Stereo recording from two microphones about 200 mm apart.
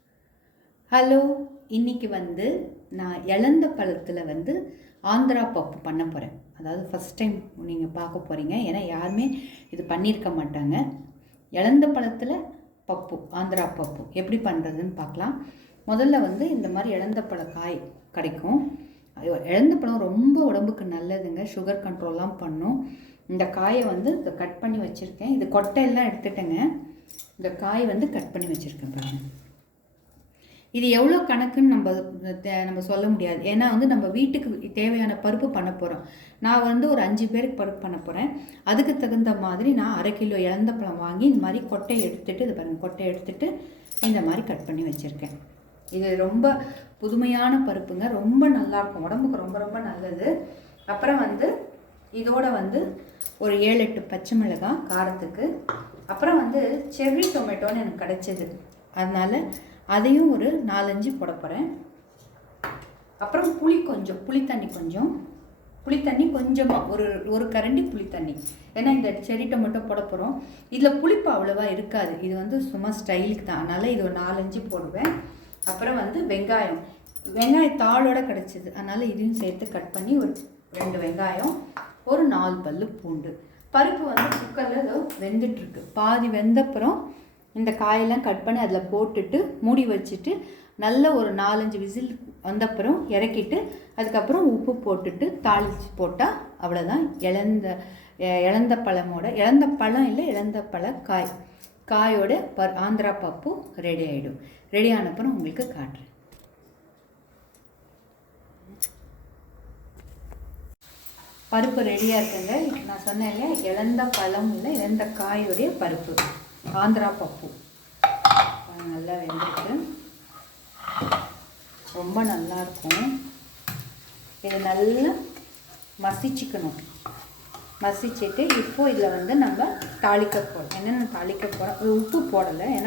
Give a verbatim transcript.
Hello, இன்றைக்கி வந்து நான் இழந்த பழத்தில் வந்து ஆந்திரா பப்பு பண்ண போகிறேன். அதாவது ஃபஸ்ட் டைம் நீங்கள் பார்க்க போகிறீங்க, ஏன்னா யாருமே இது பண்ணியிருக்க மாட்டாங்க. இழந்த பழத்தில் பப்பு, ஆந்திரா பப்பு எப்படி பண்ணுறதுன்னு பார்க்கலாம். முதல்ல வந்து இந்த மாதிரி இழந்த பழ காய் கிடைக்கும். இழந்த பழம் ரொம்ப உடம்புக்கு நல்லதுங்க, சுகர் கண்ட்ரோல்லாம் பண்ணும். இந்த காயை வந்து இதை கட் பண்ணி வச்சுருக்கேன். இது கொட்டையெல்லாம் எடுத்துட்டேங்க. இந்த காய் வந்து கட் பண்ணி வச்சுருக்கேன் பாருங்கள். இது எவ்வளோ கணக்குன்னு நம்ம நம்ம சொல்ல முடியாது, ஏன்னா வந்து நம்ம வீட்டுக்கு தேவையான பருப்பு பண்ண போகிறோம். நான் வந்து ஒரு அஞ்சு பேருக்கு பருப்பு பண்ண போகிறேன். அதுக்கு தகுந்த மாதிரி நான் அரை கிலோ இழந்த பழம் வாங்கி இந்த மாதிரி கொட்டையை எடுத்துகிட்டு, இது பாருங்கள், கொட்டையை எடுத்துகிட்டு இந்த மாதிரி கட் பண்ணி வச்சுருக்கேன். இது ரொம்ப புதுமையான பருப்புங்க, ரொம்ப நல்லாயிருக்கும், உடம்புக்கு ரொம்ப ரொம்ப நல்லது. அப்புறம் வந்து இதோட வந்து ஒரு ஏழு எட்டு பச்சை மிளகாய் காரத்துக்கு. அப்புறம் வந்து செர்ரி டொமேட்டோன்னு எனக்கு கிடச்சிது, அதனால் அதையும் ஒரு நாலஞ்சு போட போகிறேன். அப்புறம் புளி கொஞ்சம், புளி தண்ணி கொஞ்சம், புளி தண்ணி கொஞ்சமாக ஒரு ஒரு கரண்டி புளி தண்ணி, ஏன்னா இந்த செர்ரி டொமேட்டோ போட போகிறோம். இதில் புளிப்பு அவ்வளோவா இருக்காது, இது வந்து சும்மா ஸ்டைலுக்கு தான், அதனால் இது ஒரு நாலஞ்சு போடுவேன். அப்புறம் வந்து வெங்காயம், வெங்காயம் தாளோடு கிடச்சிது, அதனால் இதையும் சேர்த்து கட் பண்ணி ஒரு ரெண்டு வெங்காயம், ஒரு நாலு பல் பூண்டு. பருப்பு வந்து குக்கரில் ஏதோ வெந்துட்டுருக்கு. பாதி வெந்தப்புறம் இந்த காயெல்லாம் கட் பண்ணி அதில் போட்டுட்டு மூடி வச்சுட்டு நல்ல ஒரு நாலஞ்சு விசில் வந்தப்புறம் இறக்கிட்டு அதுக்கப்புறம் உப்பு போட்டுட்டு தாளித்து போட்டால் அவ்வளோதான். இழந்த இழந்த பழமோட, இழந்த பழம் இல்லை இழந்த பழ காய் காயோட ப ஆந்திரா பப்பு ரெடி ஆகிடும். ரெடி ஆனப்புறம் உங்களுக்கு காட்டுறேன். பருப்பு ரெடியாக இருக்குங்க. நான் சொன்னேன் இல்லையா, இழந்த பழம் இல்லை இழந்த காயோடைய பருப்பு ஆந்திரா பப்பு நல்லா வெந்திருக்கு, ரொம்ப நல்லாயிருக்கும். இது நல்லா மசிச்சுக்கணும். மசிச்சுட்டு இப்போ இதில் வந்து நம்ம தாளிக்க போகிறோம். என்னென்ன தாளிக்க போகிறோம், உப்பு போடலை, ஏன்னா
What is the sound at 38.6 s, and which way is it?
A woman's voice, 55° left (ahead or behind).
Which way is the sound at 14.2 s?
45° left (ahead or behind).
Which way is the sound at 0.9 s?
50° left (ahead or behind).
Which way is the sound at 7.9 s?
50° left (ahead or behind).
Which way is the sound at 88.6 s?
20° left (ahead or behind).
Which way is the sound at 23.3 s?
50° left (ahead or behind).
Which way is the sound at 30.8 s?
50° left (ahead or behind).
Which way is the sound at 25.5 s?
50° left (ahead or behind).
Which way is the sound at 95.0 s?
30° left (ahead or behind).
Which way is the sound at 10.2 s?
45° left (ahead or behind).